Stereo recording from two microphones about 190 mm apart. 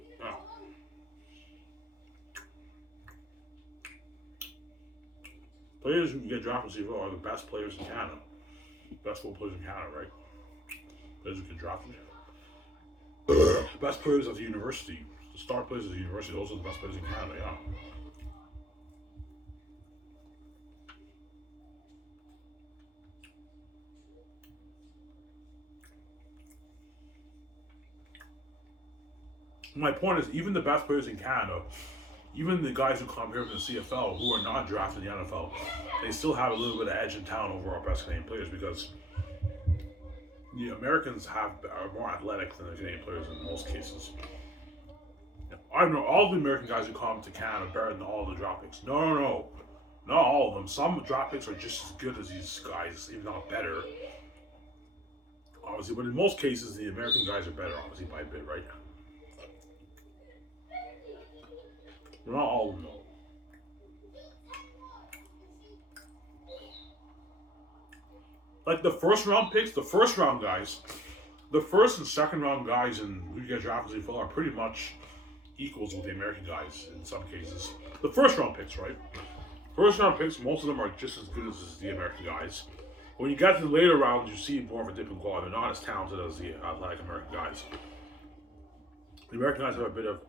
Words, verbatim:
Players who get drafted in C F L are the best players in Canada. Best football players in Canada, right? Players who get drafted. The best players at the university, the star players at the university, those are the best players in Canada, yeah. My point is, even the best players in Canada, even the guys who come here from the C F L who are not drafted in the N F L, they still have a little bit of edge in town over our best Canadian players because the Americans have are more athletic than the Canadian players in most cases. I know all the American guys who come to Canada are better than all the draft picks. No, no, no. Not all of them. Some draft picks are just as good as these guys, if not better. Obviously, but in most cases, the American guys are better, obviously, by a bit, right? Not all of them, though. Like the first round picks, the first round guys, the first and second round guys in who get drafted in the N F L are pretty much equals with the American guys in some cases. The first round picks, right? First round picks, most of them are just as good as the American guys. When you get to the later rounds, you see more of a different quality. They're not as talented as the athletic American guys. The American guys have a bit of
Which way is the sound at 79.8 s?
5° right (ahead or behind).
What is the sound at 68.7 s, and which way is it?
Speech, 15° right (ahead or behind).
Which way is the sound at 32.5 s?
15° right (ahead or behind).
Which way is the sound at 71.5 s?
15° right (ahead or behind).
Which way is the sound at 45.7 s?
15° right (ahead or behind).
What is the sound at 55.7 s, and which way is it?
Speech, 15° right (ahead or behind).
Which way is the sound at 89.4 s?
10° right (ahead or behind).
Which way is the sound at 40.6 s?
15° right (ahead or behind).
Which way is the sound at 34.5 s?
15° right (ahead or behind).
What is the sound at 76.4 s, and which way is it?
Speech, 15° right (ahead or behind).